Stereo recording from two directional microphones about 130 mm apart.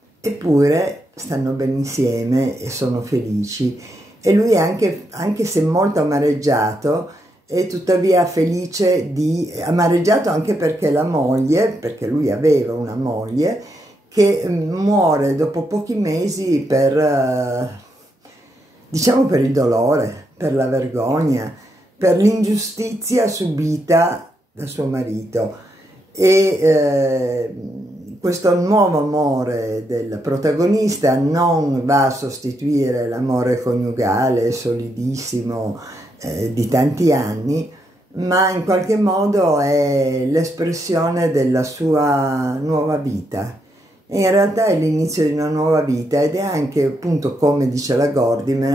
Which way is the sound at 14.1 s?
25° right (ahead or behind).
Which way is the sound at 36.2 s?
25° right (ahead or behind).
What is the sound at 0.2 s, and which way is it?
Speech, 25° right (ahead or behind).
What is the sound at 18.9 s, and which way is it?
Speech, 25° right (ahead or behind).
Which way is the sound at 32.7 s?
25° right (ahead or behind).